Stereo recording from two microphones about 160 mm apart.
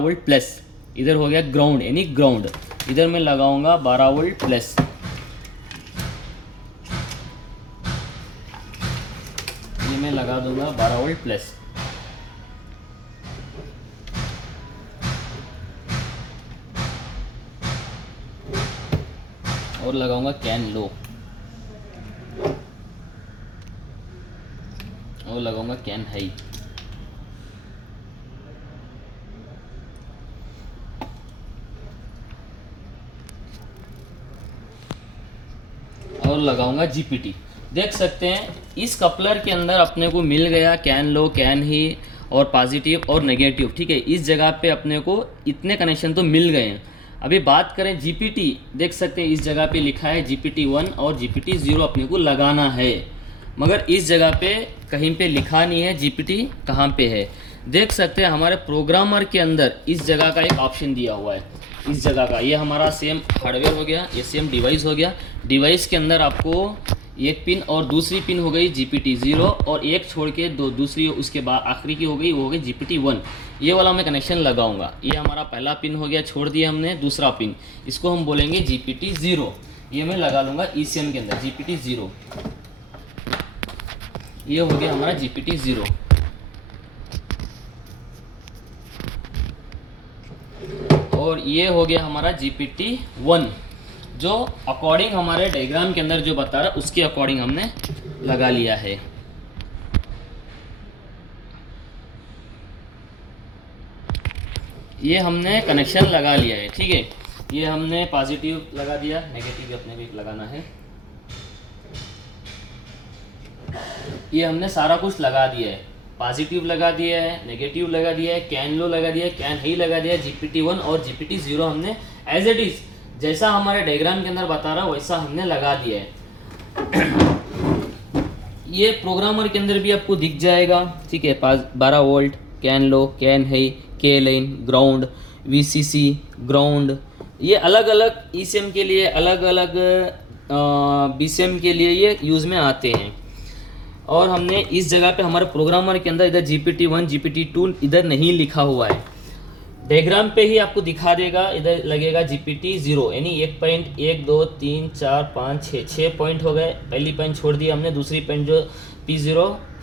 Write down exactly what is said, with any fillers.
Volt plus, इधर हो गया ग्राउंड यानी ग्राउंड, इधर मैं लगाऊंगा बारह वोल्ट प्लस। ये मैं लगा दूंगा बारह वोल्ट प्लस। और लगाऊंगा कैन लो, और लगाऊंगा कैन हाई। और लगाऊंगा जीपीटी। देख सकते हैं इस कपलर के अंदर अपने को मिल गया कैन लो, कैन ही और पॉजिटिव और नेगेटिव। ठीक है, इस जगह पे अपने को इतने कनेक्शन तो मिल गए हैं। अभी बात करें जीपीटी, देख सकते हैं इस जगह पे लिखा है जीपीटी वन और जीपीटी ज़ीरो अपने को लगाना है, मगर इस जगह पे कहीं पे लिखा नहीं है जीपीटी कहाँ पे है। देख सकते हैं हमारे प्रोग्रामर के अंदर इस जगह का एक ऑप्शन दिया हुआ है, इस जगह का। ये हमारा सेम हार्डवेयर हो गया, ये सेम डिवाइस हो गया। डिवाइस के अंदर आपको एक पिन और दूसरी पिन हो गई जीपीटी ज़ीरो और एक छोड़ के दो दूसरी उसके बाद आखिरी की हो गई वो हो गई जीपीटी वन। ये वाला मैं कनेक्शन लगाऊंगा। ये हमारा पहला पिन हो गया, छोड़ दिया हमने दूसरा पिन, इसको हम बोलेंगे जीपीटी ज़ीरो। ये मैं लगा लूँगा ईसीएम के अंदर जीपीटी ज़ीरो। ये हो गया हमारा जीपीटी ज़ीरो। और ये हो गया हमारा जीपीटी वन, जो अकॉर्डिंग हमारे डायग्राम के अंदर जो बता रहा है उसके अकॉर्डिंग हमने लगा लिया है। ये हमने कनेक्शन लगा लिया है। ठीक है, ये हमने पॉजिटिव लगा दिया, नेगेटिव अपने को लगाना है। ये हमने सारा कुछ लगा दिया है, पॉजिटिव लगा दिया है, नेगेटिव लगा दिया है, कैन लो लगा दिया है, कैन हाई लगा दिया है, जीपीटी वन और जीपीटी ज़ीरो हमने एज इट इज़ जैसा हमारे डायग्राम के अंदर बता रहा वैसा हमने लगा दिया है। ये प्रोग्रामर के अंदर भी आपको दिख जाएगा। ठीक है, पास बारह volt, can low, can high, के लाइन, ग्राउंड, वीसीसी, ग्राउंड। ये अलग अलग ईसीएम के लिए, अलग अलग बीसीएम के लिए ये यूज़ में आते हैं। और हमने इस जगह पे हमारे प्रोग्रामर के अंदर इधर जीपीटी वन, जीपीटी टू इधर नहीं लिखा हुआ है, डायग्राम पे ही आपको दिखा देगा। इधर लगेगा जीपीटी ज़ीरो, यानी एक पॉइंट एक दो तीन चार पाँच छः छः पॉइंट हो गए। पहली पॉइंट छोड़ दी हमने, दूसरी पॉइंट जो पी ज़ीरो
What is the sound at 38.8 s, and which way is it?
Speech, 45° left (ahead or behind).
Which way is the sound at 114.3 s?
20° left (ahead or behind).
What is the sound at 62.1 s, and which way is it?
Speech, 60° left (ahead or behind).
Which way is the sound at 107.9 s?
45° left (ahead or behind).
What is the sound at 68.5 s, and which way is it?
Speech, 60° left (ahead or behind).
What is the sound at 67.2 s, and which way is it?
Speech, 55° left (ahead or behind).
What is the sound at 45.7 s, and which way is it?
Speech, 65° left (ahead or behind).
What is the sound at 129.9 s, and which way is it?
Speech, 30° left (ahead or behind).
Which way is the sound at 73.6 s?
80° left.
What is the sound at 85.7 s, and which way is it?
Speech, 50° left (ahead or behind).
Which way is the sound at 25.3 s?
35° left (ahead or behind).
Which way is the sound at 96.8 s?
60° left (ahead or behind).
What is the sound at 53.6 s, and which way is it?
Speech, 85° left.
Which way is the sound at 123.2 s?
15° left (ahead or behind).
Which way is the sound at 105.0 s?
60° left (ahead or behind).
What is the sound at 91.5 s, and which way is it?
Speech, 55° left (ahead or behind).